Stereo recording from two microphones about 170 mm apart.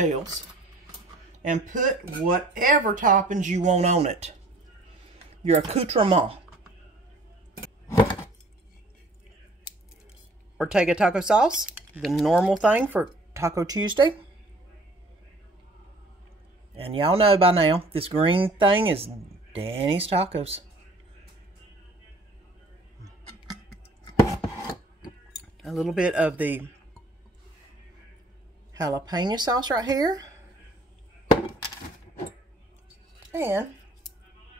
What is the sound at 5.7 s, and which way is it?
Speech, 35° right (ahead or behind).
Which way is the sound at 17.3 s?
35° right (ahead or behind).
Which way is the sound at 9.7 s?
25° left (ahead or behind).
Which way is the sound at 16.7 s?
35° right (ahead or behind).